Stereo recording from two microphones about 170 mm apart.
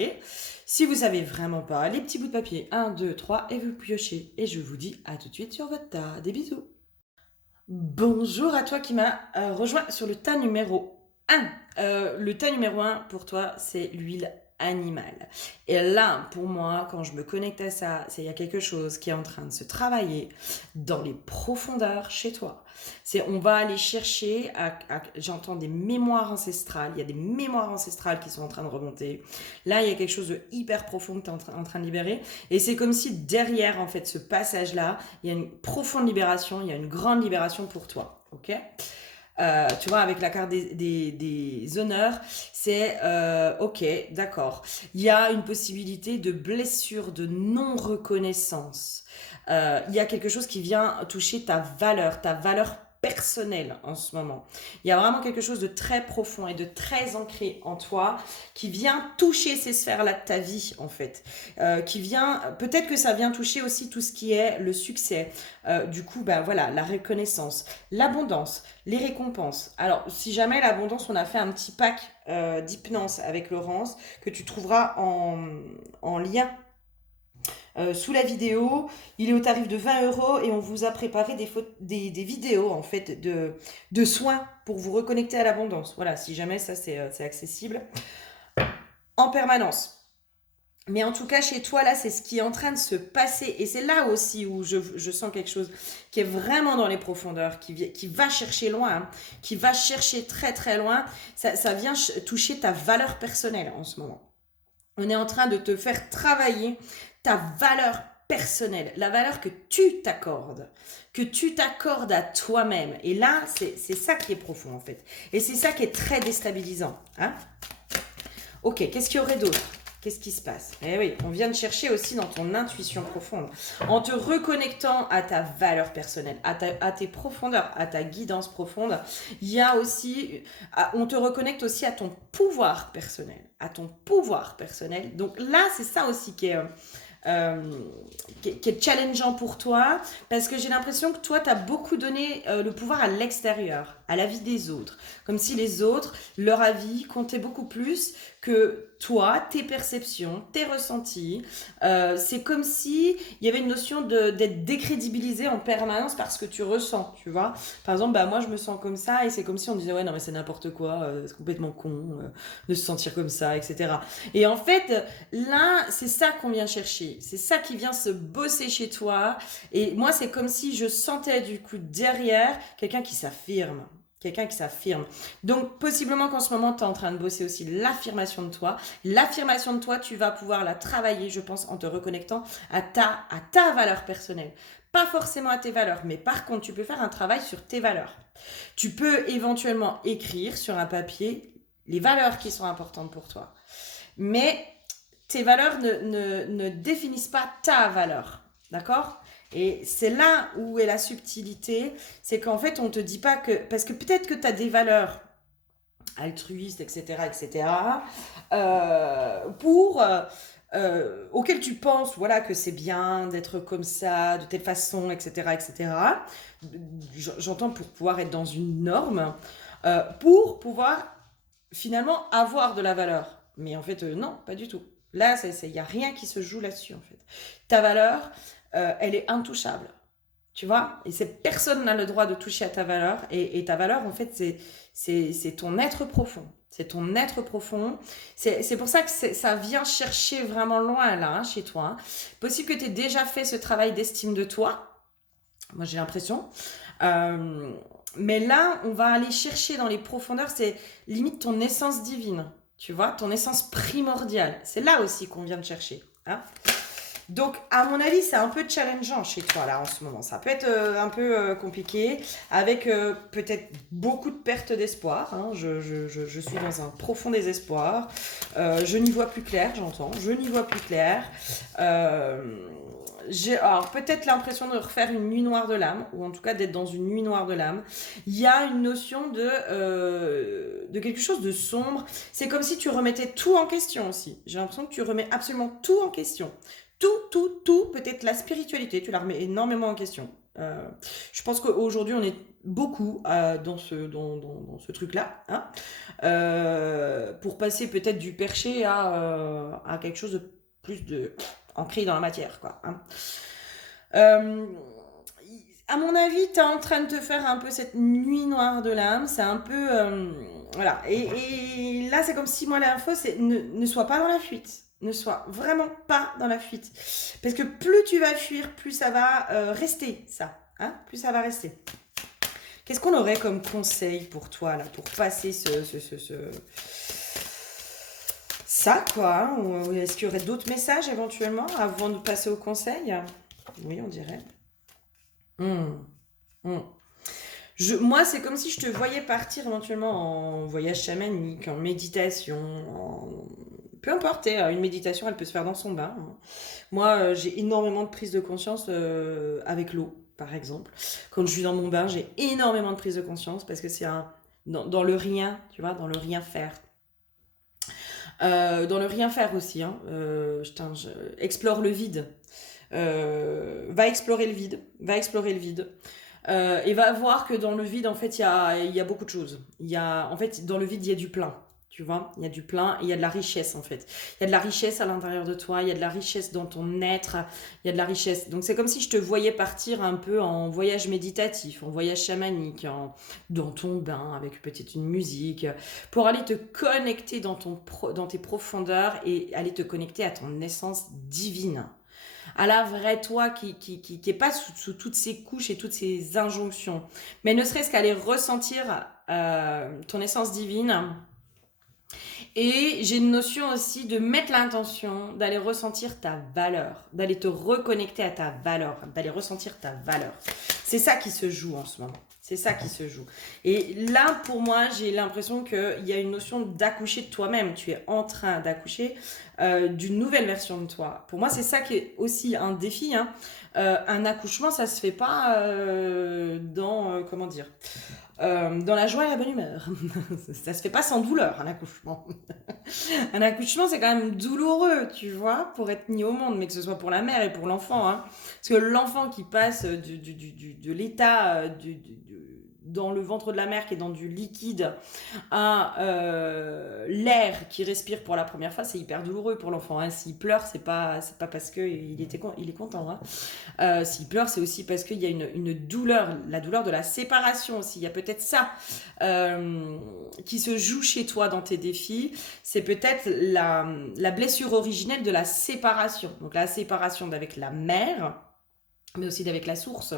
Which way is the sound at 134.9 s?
45° left (ahead or behind).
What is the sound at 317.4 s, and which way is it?
Speech, 50° left (ahead or behind).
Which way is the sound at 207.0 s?
35° left (ahead or behind).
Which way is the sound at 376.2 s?
55° left (ahead or behind).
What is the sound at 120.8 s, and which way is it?
Speech, 50° left (ahead or behind).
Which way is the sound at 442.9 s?
45° left (ahead or behind).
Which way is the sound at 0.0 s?
45° left (ahead or behind).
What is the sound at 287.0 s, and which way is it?
Speech, 45° left (ahead or behind).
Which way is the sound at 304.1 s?
50° left (ahead or behind).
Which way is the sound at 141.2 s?
50° left (ahead or behind).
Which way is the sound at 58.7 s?
40° left (ahead or behind).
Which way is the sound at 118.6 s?
50° left (ahead or behind).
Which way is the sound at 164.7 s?
45° left (ahead or behind).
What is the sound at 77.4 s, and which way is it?
A woman's voice, 40° left (ahead or behind).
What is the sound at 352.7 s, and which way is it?
Speech, 50° left (ahead or behind).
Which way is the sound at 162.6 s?
45° left (ahead or behind).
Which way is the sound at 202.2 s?
50° left (ahead or behind).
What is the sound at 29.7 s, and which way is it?
Speech, 45° left (ahead or behind).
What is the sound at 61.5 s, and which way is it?
Speech, 45° left (ahead or behind).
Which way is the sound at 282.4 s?
50° left (ahead or behind).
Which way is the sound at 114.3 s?
60° left (ahead or behind).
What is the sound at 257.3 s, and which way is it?
Speech, 50° left (ahead or behind).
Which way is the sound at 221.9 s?
40° left (ahead or behind).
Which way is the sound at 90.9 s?
50° left (ahead or behind).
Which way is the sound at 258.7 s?
50° left (ahead or behind).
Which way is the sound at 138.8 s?
50° left (ahead or behind).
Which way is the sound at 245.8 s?
55° left (ahead or behind).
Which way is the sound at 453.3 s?
50° left (ahead or behind).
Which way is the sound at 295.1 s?
50° left (ahead or behind).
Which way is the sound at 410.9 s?
50° left (ahead or behind).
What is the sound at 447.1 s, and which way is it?
Speech, 40° left (ahead or behind).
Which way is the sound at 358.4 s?
55° left (ahead or behind).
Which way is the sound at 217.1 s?
50° left (ahead or behind).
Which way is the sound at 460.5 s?
50° left (ahead or behind).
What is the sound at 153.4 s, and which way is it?
Speech, 50° left (ahead or behind).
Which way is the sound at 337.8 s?
60° left (ahead or behind).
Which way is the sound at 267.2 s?
50° left (ahead or behind).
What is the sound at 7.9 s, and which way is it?
A woman's voice, 30° left (ahead or behind).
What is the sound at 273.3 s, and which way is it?
Speech, 50° left (ahead or behind).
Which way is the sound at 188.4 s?
45° left (ahead or behind).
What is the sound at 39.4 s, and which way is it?
Speech, 50° left (ahead or behind).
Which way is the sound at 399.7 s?
50° left (ahead or behind).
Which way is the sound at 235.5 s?
45° left (ahead or behind).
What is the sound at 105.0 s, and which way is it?
Speech, 50° left (ahead or behind).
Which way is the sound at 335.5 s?
60° left (ahead or behind).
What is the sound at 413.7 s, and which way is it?
A woman's voice, 50° left (ahead or behind).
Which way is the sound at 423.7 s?
50° left (ahead or behind).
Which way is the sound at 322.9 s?
50° left (ahead or behind).